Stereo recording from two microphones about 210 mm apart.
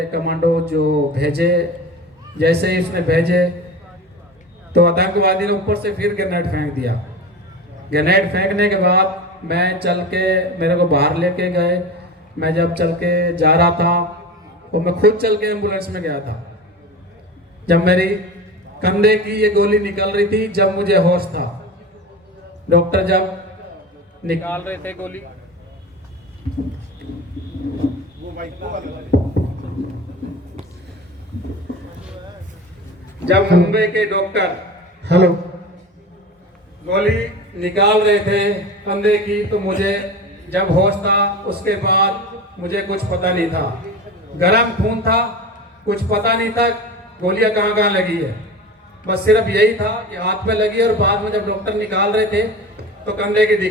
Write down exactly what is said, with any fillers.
Commando जो भेजे, जैसे ही उसने भेजे तो आतंकवादी ने ऊपर से फिर ग्रेनेड फेंक दिया। ग्रेनेड फेंकने के बाद मैं चल के, मेरे को बाहर लेके गए। मैं जब चल के जा रहा था वो मैं खुद चल के एम्बुलेंस में गया था। जब मेरी कंधे की ये गोली निकल रही थी, जब मुझे होश था, डॉक्टर जब निकाल रहे थे गोली, जब मुंबई के डॉक्टर हेलो गोली निकाल रहे थे कंधे की, तो मुझे जब होश था उसके बाद मुझे कुछ पता नहीं था। गरम खून था, कुछ पता नहीं था गोलियां कहाँ कहाँ लगी है। बस सिर्फ यही था कि हाथ पे लगी, और बाद में जब डॉक्टर निकाल रहे थे तो कंधे की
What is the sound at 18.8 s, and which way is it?
A man's voice, 50° right (ahead or behind).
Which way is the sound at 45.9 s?
50° right (ahead or behind).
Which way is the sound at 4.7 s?
50° right (ahead or behind).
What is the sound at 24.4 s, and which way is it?
Speech, 10° left (ahead or behind).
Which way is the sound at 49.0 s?
50° right (ahead or behind).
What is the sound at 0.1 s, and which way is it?
A man's voice, 50° right (ahead or behind).